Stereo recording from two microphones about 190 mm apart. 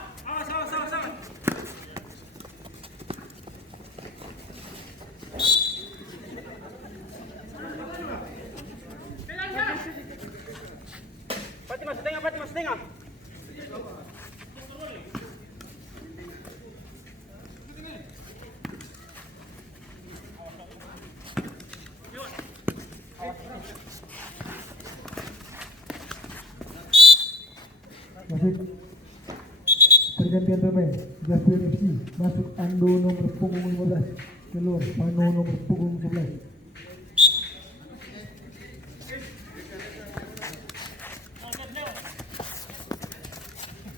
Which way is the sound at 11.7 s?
5° right (ahead or behind).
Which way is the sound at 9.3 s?
5° left (ahead or behind).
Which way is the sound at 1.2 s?
15° right (ahead or behind).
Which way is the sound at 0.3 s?
50° left (ahead or behind).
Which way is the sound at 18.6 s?
Centre (ahead or behind).